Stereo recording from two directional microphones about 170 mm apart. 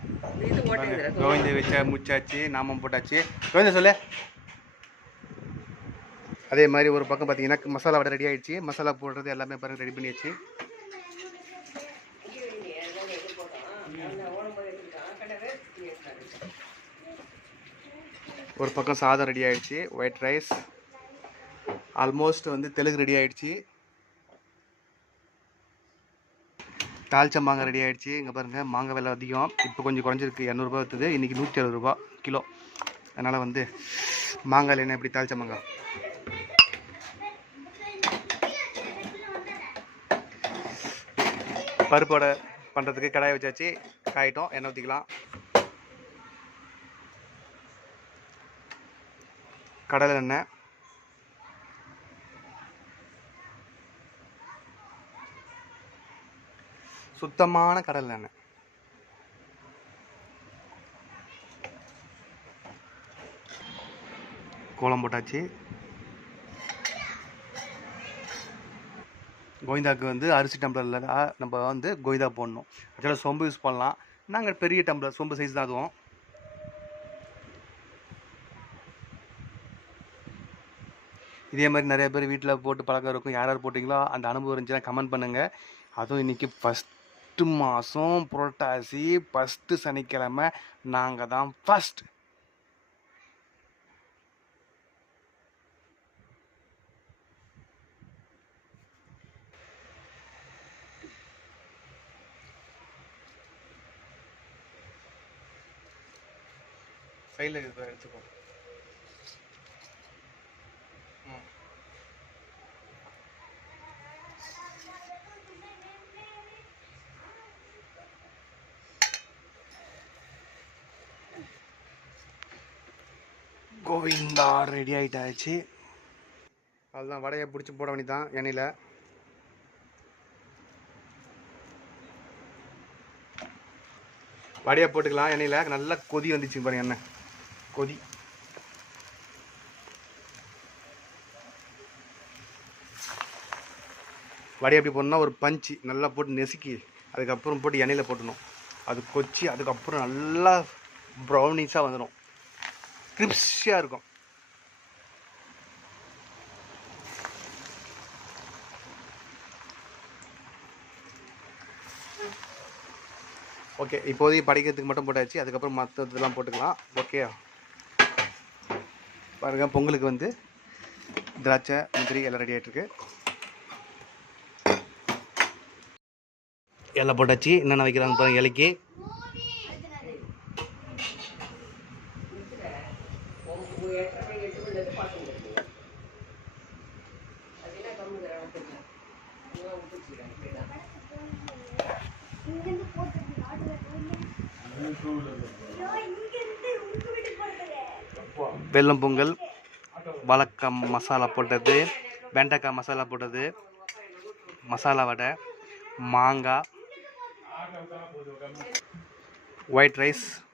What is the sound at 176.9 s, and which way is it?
A man's voice, 40° left (ahead or behind).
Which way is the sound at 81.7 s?
15° left (ahead or behind).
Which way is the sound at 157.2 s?
20° right (ahead or behind).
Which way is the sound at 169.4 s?
25° left (ahead or behind).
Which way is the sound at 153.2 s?
10° left (ahead or behind).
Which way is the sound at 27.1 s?
20° left (ahead or behind).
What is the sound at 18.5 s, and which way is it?
A man's voice, centre (ahead or behind).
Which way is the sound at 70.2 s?
15° left (ahead or behind).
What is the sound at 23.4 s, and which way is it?
Speech, 30° left (ahead or behind).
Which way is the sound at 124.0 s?
30° left (ahead or behind).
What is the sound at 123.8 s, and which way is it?
Cutlery, 15° left (ahead or behind).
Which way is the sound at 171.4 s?
25° left (ahead or behind).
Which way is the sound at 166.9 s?
5° left (ahead or behind).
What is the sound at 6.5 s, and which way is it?
A man's voice, 10° left (ahead or behind).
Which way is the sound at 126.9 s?
10° left (ahead or behind).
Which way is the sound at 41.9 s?
10° left (ahead or behind).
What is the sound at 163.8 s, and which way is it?
Speech, 15° left (ahead or behind).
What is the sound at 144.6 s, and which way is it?
Speech, 10° left (ahead or behind).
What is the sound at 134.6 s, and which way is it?
Speech, 10° left (ahead or behind).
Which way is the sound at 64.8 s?
Centre (ahead or behind).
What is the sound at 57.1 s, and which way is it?
Speech, 15° left (ahead or behind).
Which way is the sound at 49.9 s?
5° left (ahead or behind).